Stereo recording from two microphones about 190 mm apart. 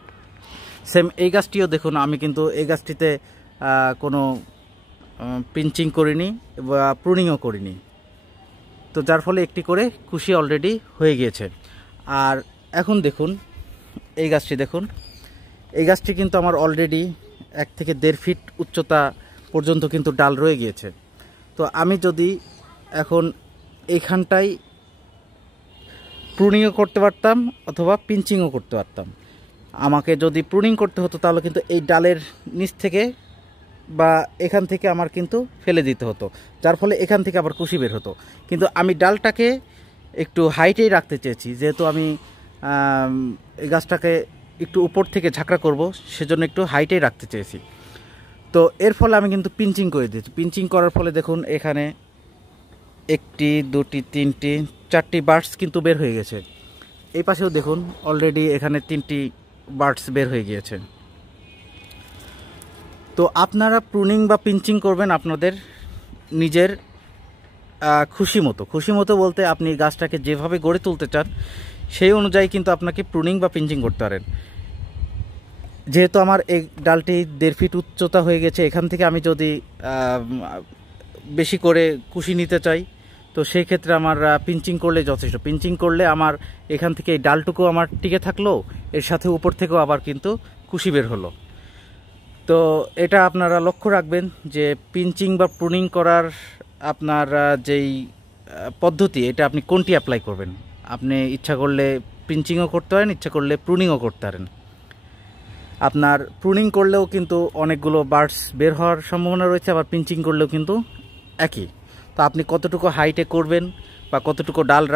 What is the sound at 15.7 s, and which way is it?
Speech, 20° right (ahead or behind).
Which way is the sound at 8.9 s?
15° right (ahead or behind).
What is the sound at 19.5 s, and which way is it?
Speech, 25° right (ahead or behind).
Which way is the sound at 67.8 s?
Centre (ahead or behind).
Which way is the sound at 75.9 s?
15° right (ahead or behind).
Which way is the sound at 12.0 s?
10° right (ahead or behind).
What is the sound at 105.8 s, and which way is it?
Speech, 15° right (ahead or behind).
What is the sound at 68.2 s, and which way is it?
Speech, 10° right (ahead or behind).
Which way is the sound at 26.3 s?
5° right (ahead or behind).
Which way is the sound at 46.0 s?
Centre (ahead or behind).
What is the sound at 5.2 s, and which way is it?
Speech, centre (ahead or behind).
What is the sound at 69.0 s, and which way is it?
Speech, 15° right (ahead or behind).